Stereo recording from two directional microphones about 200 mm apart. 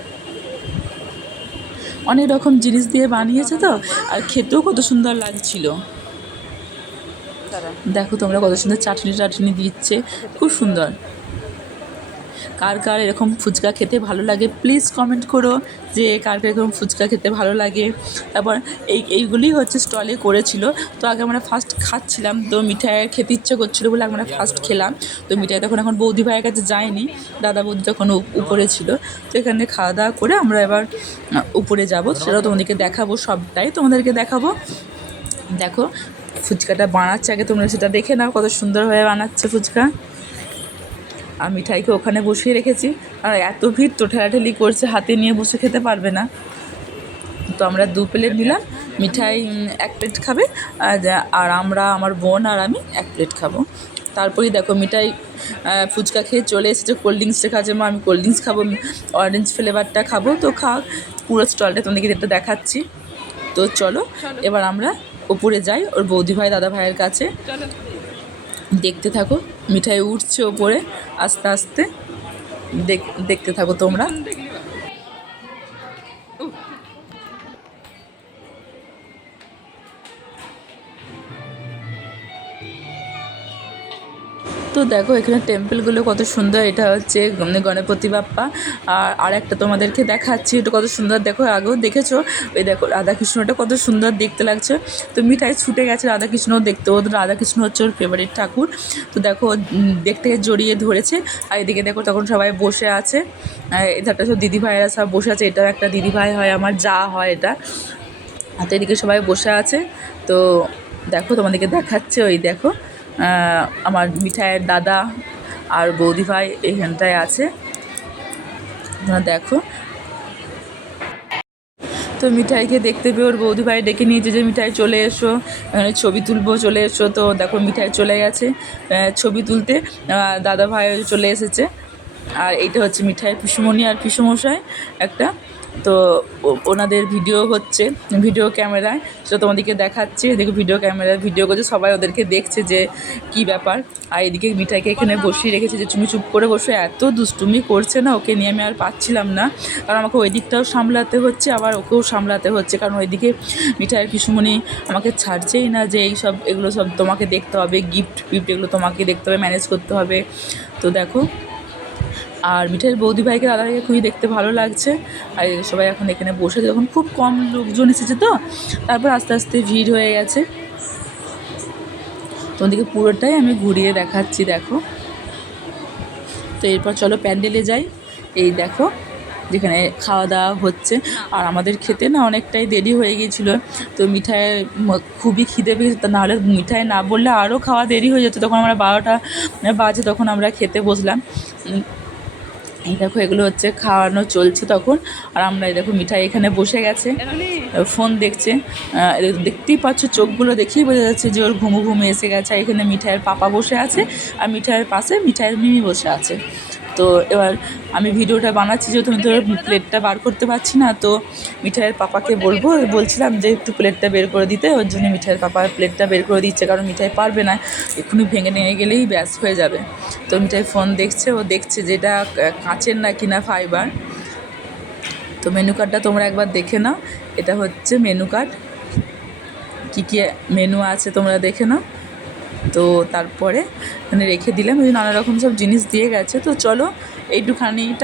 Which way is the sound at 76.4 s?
5° right (ahead or behind).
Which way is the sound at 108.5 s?
5° right (ahead or behind).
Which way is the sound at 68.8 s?
25° right (ahead or behind).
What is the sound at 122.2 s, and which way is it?
Speech, 15° right (ahead or behind).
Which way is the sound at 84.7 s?
25° right (ahead or behind).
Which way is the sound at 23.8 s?
20° right (ahead or behind).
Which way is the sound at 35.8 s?
30° right (ahead or behind).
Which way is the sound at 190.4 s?
10° right (ahead or behind).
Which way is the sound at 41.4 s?
15° right (ahead or behind).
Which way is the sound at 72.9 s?
15° right (ahead or behind).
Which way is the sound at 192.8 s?
10° right (ahead or behind).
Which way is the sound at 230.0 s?
20° right (ahead or behind).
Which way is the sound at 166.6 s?
15° right (ahead or behind).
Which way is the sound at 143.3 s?
20° right (ahead or behind).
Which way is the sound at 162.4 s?
20° right (ahead or behind).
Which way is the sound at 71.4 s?
15° right (ahead or behind).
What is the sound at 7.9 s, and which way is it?
Speech, 15° right (ahead or behind).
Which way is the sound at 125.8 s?
20° right (ahead or behind).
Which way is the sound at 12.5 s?
30° right (ahead or behind).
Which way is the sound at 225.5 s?
25° right (ahead or behind).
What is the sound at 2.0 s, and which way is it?
Speech, 15° right (ahead or behind).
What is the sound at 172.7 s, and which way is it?
A woman's voice, 15° right (ahead or behind).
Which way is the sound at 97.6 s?
25° right (ahead or behind).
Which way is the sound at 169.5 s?
20° right (ahead or behind).